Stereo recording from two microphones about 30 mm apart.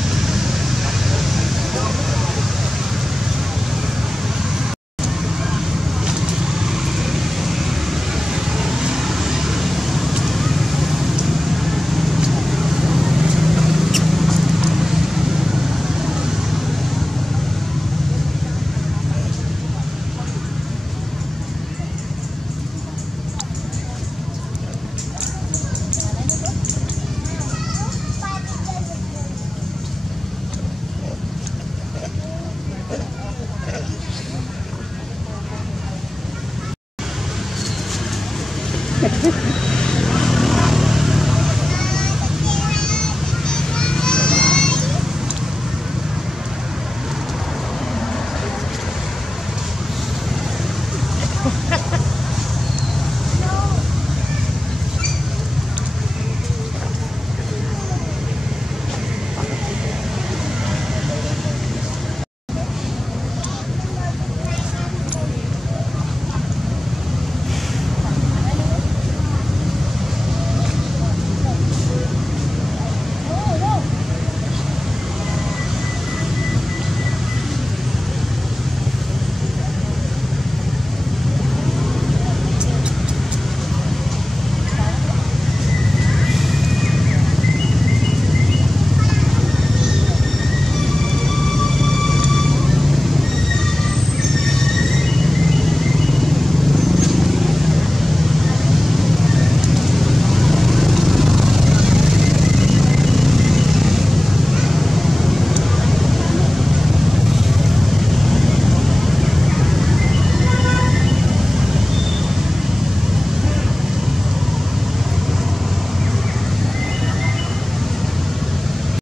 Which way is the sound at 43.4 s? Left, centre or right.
Left.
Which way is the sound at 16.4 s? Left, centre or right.
Centre.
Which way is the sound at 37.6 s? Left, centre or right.
Centre.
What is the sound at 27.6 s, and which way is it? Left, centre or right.
Music, centre.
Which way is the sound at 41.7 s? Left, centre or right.
Centre.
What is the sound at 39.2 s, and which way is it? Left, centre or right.
Vehicle, centre.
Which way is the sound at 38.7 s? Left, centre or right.
Centre.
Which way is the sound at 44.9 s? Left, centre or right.
Centre.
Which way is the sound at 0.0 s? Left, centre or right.
Centre.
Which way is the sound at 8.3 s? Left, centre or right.
Centre.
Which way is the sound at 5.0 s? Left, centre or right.
Centre.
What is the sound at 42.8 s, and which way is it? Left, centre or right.
Vehicle, left.